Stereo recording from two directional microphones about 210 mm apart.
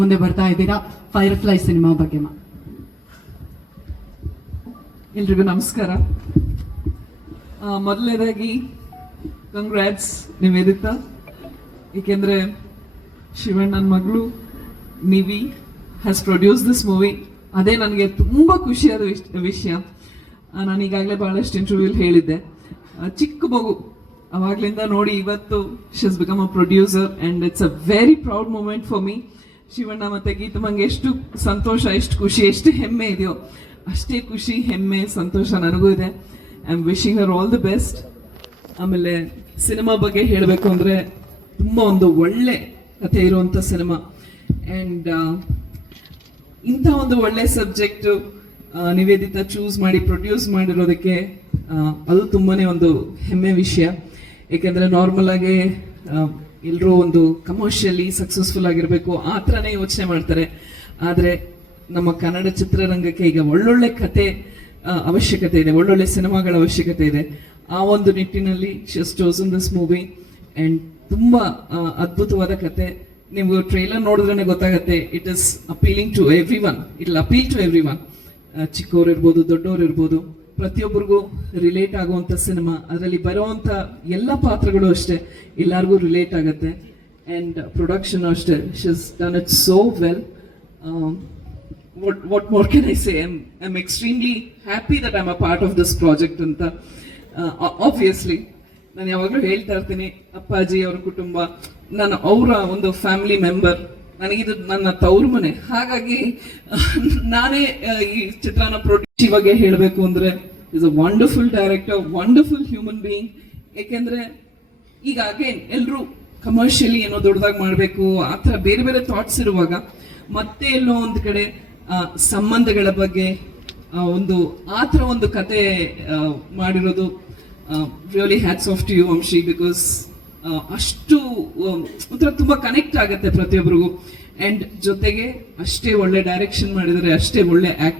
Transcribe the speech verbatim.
ಮುಂದೆ ಬರ್ತಾ ಇದ್ದೀರಾ ಫೈರ್ಫ್ಲೈ ಸಿನಿಮಾ ಬಗ್ಗೆ. ಎಲ್ರಿಗೂ ನಮಸ್ಕಾರ. ಮೊದಲನೇದಾಗಿ ಕಂಗ್ರಾಟ್ಸ್ ನಿವೇದಿತಾ, ಏಕೆಂದರೆ ಶಿವಣ್ಣನ ಮಗಳು Nivi has produce this movie. ಅದೇ ನನಗೆ ತುಂಬ ಖುಷಿಯಾದ ವಿಷಯ. ನಾನು ಈಗಾಗಲೇ ಭಾಳಷ್ಟು ಇಂಟರ್ವ್ಯೂಲ್ ಹೇಳಿದ್ದೆ, ಚಿಕ್ಕ ಮಗು ಅವಾಗಲಿಂದ ನೋಡಿ ಇವತ್ತು she has become a producer and it's a very proud moment for me. Shivanna ಮತ್ತು ಗೀತಮ್ಮಂಗೆ ಎಷ್ಟು ಸಂತೋಷ, ಎಷ್ಟು ಖುಷಿ, ಎಷ್ಟು ಹೆಮ್ಮೆ ಇದೆಯೋ ಅಷ್ಟೇ ಖುಷಿ, ಹೆಮ್ಮೆ, ಸಂತೋಷ ನನಗೂ ಇದೆ. I am wishing Har all the best. ಆಮೇಲೆ ಸಿನಿಮಾ ಬಗ್ಗೆ ಹೇಳಬೇಕು ಅಂದರೆ ತುಂಬ ಒಂದು ಒಳ್ಳೆ ಕಥೆ ಇರುವಂಥ ಸಿನಿಮಾ. ಆ್ಯಂಡ್ ಇಂಥ ಒಂದು ಒಳ್ಳೆ ಸಬ್ಜೆಕ್ಟು ನಿವೇದಿತಾ ಚೂಸ್ ಮಾಡಿ ಪ್ರೊಡ್ಯೂಸ್ ಮಾಡಿರೋದಕ್ಕೆ ಅದು ತುಂಬಾ ಒಂದು ಹೆಮ್ಮೆ ವಿಷಯ. ಏಕೆಂದರೆ ನಾರ್ಮಲ್ ಆಗಿ ಎಲ್ಲರೂ ಒಂದು ಕಮರ್ಷಿಯಲಿ ಸಕ್ಸಸ್ಫುಲ್ ಆಗಿರಬೇಕು ಆ ಥರನೇ ಯೋಚನೆ ಮಾಡ್ತಾರೆ. ಆದರೆ ನಮ್ಮ ಕನ್ನಡ ಚಿತ್ರರಂಗಕ್ಕೆ ಈಗ ಒಳ್ಳೊಳ್ಳೆ ಕತೆ ಅವಶ್ಯಕತೆ ಇದೆ, ಒಳ್ಳೊಳ್ಳೆ ಸಿನಿಮಾಗಳ ಅವಶ್ಯಕತೆ ಇದೆ. ಆ ಒಂದು ನಿಟ್ಟಿನಲ್ಲಿ she has chosen this movie and ತುಂಬ ಅದ್ಭುತವಾದ ಕತೆ. ನೀವು ಟ್ರೈಲರ್ ನೋಡಿದ್ರೆ ಗೊತ್ತಾಗುತ್ತೆ, it is appealing to every one, it will appeal to every one. ಚಿಕ್ಕವ್ರು ಇರ್ಬೋದು, ದೊಡ್ಡವ್ರು ಇರ್ಬೋದು, ಪ್ರತಿಯೊಬ್ಬರಿಗೂ ರಿಲೇಟ್ ಆಗುವಂಥ ಸಿನಿಮಾ. ಅದರಲ್ಲಿ ಬರುವಂಥ ಎಲ್ಲ ಪಾತ್ರಗಳು ಅಷ್ಟೇ ಎಲ್ಲರಿಗೂ ರಿಲೇಟ್ ಆಗುತ್ತೆ. ಆ್ಯಂಡ್ ಪ್ರೊಡಕ್ಷನ್ ಅಷ್ಟೇ, she has done it so well. What what more can I say? I'm I am extremely happy that I am a part of this project ಅಂತ. ಆಬ್ವಿಯಸ್ಲಿ ನಾನು ಯಾವಾಗಲೂ ಹೇಳ್ತಾ ಇರ್ತೀನಿ, ಅಪ್ಪಾಜಿ ಅವ್ರ ಕುಟುಂಬ, ನಾನು ಅವರ ಒಂದು ಫ್ಯಾಮಿಲಿ ಮೆಂಬರ್, ನನಗಿದು ನನ್ನ ತವರು ಮನೆ. ಹಾಗಾಗಿ ನಾನೇ ಈ ಚಿತ್ರನ ಪ್ರೊಡ್ಯೂಸ್ ಬಗ್ಗೆ ಹೇಳಬೇಕು ಅಂದರೆ is a wonderful director, wonderful human being. ಏಕೆಂದರೆ ಈಗ ಅಗೇನ್ ಎಲ್ಲರೂ ಕಮರ್ಷಿಯಲಿ ಏನೋ ದೊಡ್ಡದಾಗಿ ಮಾಡಬೇಕು ಆ ಥರ ಬೇರೆ ಬೇರೆ ಥಾಟ್ಸ್ ಇರುವಾಗ ಮತ್ತೆ ಎಲ್ಲೋ ಒಂದು ಕಡೆ ಸಂಬಂಧಗಳ ಬಗ್ಗೆ ಒಂದು ಆ ಥರ ಒಂದು ಕತೆ ಮಾಡಿರೋದು really hats off to you Vamshi. Because ಅಷ್ಟು ಒಂಥರ ತುಂಬ ಕನೆಕ್ಟ್ ಆಗುತ್ತೆ ಪ್ರತಿಯೊಬ್ಬರಿಗೂ. ಆ್ಯಂಡ್ ಜೊತೆಗೆ ಅಷ್ಟೇ ಒಳ್ಳೆ ಡೈರೆಕ್ಷನ್ ಮಾಡಿದರೆ, ಅಷ್ಟೇ ಒಳ್ಳೆ ಆ್ಯಕ್ಟ್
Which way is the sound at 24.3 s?
10° left (ahead or behind).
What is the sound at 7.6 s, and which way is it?
A man's voice, 10° left (ahead or behind).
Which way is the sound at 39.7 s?
20° right (ahead or behind).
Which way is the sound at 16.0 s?
15° left (ahead or behind).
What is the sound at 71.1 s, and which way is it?
A man's voice, 15° right (ahead or behind).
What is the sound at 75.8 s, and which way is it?
A man's voice, 15° right (ahead or behind).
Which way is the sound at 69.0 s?
15° right (ahead or behind).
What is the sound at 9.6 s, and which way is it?
A man's voice, 15° left (ahead or behind).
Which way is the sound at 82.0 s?
15° right (ahead or behind).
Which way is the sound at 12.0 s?
15° left (ahead or behind).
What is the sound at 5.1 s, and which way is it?
A man's voice, 10° left (ahead or behind).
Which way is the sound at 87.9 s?
15° right (ahead or behind).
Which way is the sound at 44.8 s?
15° right (ahead or behind).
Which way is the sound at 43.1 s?
15° right (ahead or behind).